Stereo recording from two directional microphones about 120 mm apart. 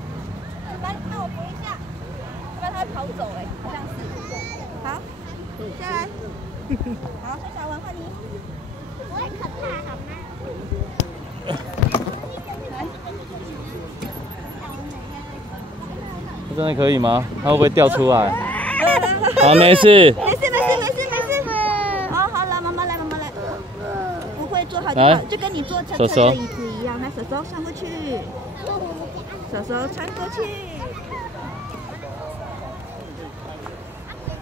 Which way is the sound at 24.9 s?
45° right (ahead or behind).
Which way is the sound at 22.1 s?
25° right (ahead or behind).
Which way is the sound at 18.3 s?
15° left (ahead or behind).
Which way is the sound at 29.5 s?
25° right (ahead or behind).